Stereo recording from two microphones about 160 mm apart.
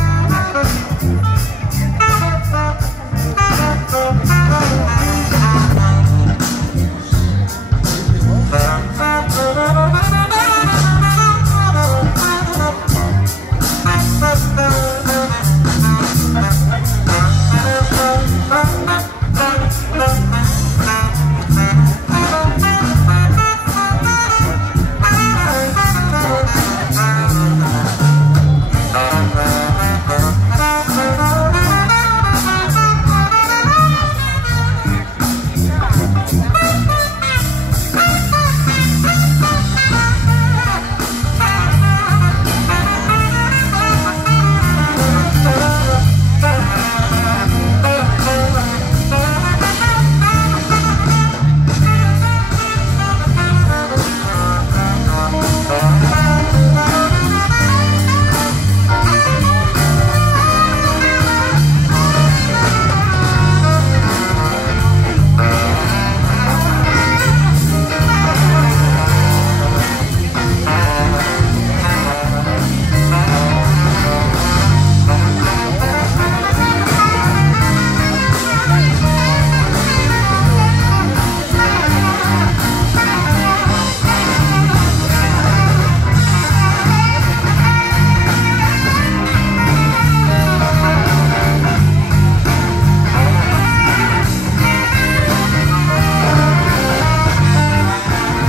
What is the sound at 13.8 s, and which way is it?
Music, 15° left (ahead or behind).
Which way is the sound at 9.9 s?
15° left (ahead or behind).